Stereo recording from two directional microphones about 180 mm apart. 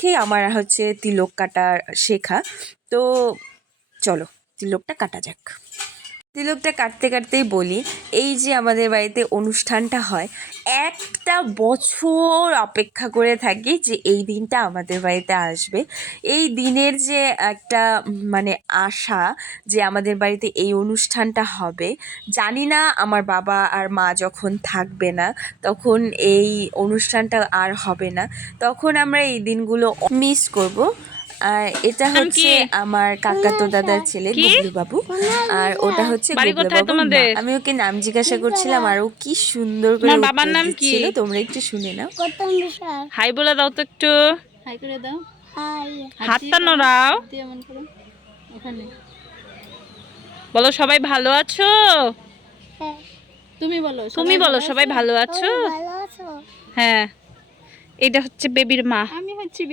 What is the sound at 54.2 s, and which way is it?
Speech, 10° right (ahead or behind).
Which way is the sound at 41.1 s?
20° right (ahead or behind).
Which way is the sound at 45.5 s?
10° right (ahead or behind).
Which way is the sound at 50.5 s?
5° right (ahead or behind).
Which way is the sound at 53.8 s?
35° right (ahead or behind).